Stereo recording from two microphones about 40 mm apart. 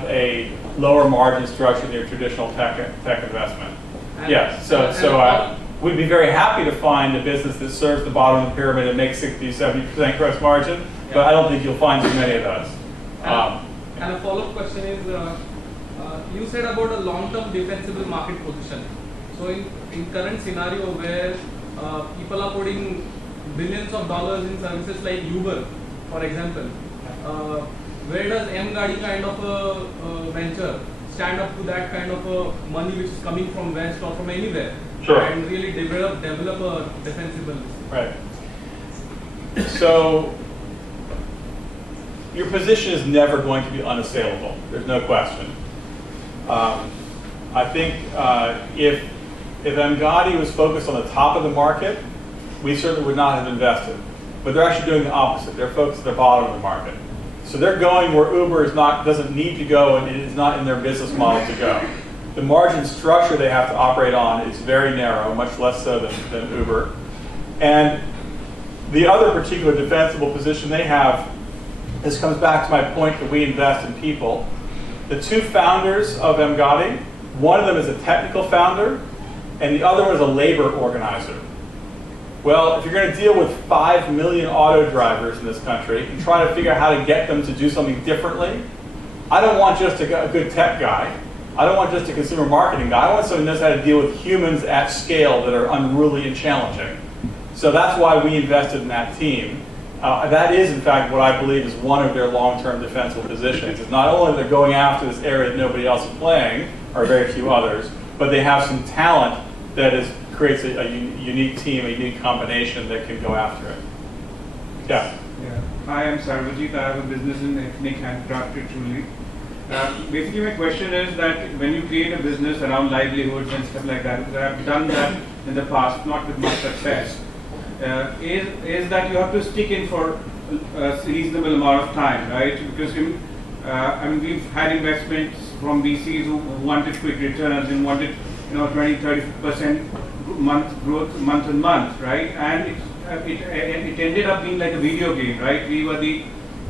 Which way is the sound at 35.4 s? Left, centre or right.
Right.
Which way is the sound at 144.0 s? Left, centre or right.
Centre.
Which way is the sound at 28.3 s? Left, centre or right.
Right.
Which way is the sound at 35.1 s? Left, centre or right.
Centre.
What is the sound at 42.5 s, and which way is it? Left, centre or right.
A man's voice, centre.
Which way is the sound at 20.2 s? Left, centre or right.
Right.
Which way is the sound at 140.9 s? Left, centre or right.
Centre.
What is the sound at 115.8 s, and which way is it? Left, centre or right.
Speech, centre.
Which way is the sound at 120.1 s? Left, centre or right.
Centre.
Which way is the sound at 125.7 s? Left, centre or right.
Centre.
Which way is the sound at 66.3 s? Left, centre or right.
Centre.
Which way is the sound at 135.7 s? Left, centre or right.
Left.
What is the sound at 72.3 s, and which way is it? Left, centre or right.
A man's voice, centre.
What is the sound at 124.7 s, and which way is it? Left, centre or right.
A man's voice, centre.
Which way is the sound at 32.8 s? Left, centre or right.
Right.